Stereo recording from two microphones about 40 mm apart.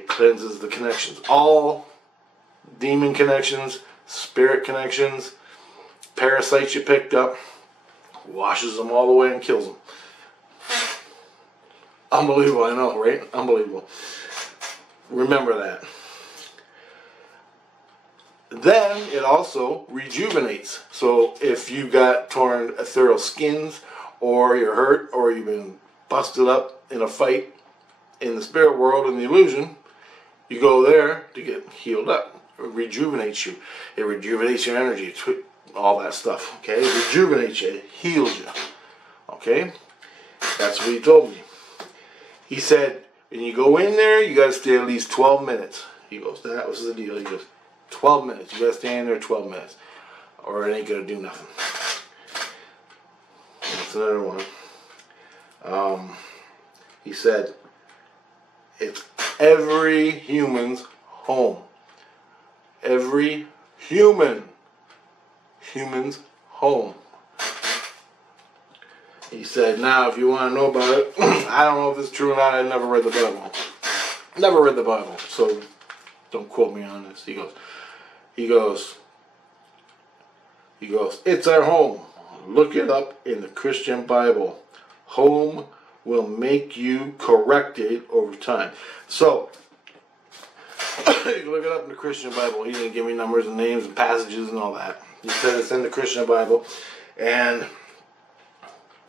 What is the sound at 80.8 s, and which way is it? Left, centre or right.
Speech, centre.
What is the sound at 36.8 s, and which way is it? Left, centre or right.
Speech, centre.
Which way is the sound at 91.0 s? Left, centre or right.
Centre.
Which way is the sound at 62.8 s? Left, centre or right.
Centre.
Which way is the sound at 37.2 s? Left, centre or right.
Right.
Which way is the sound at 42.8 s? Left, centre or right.
Centre.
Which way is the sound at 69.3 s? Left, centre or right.
Right.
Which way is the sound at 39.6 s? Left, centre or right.
Right.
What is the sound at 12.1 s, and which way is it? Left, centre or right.
Speech, centre.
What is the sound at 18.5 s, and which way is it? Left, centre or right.
Speech, centre.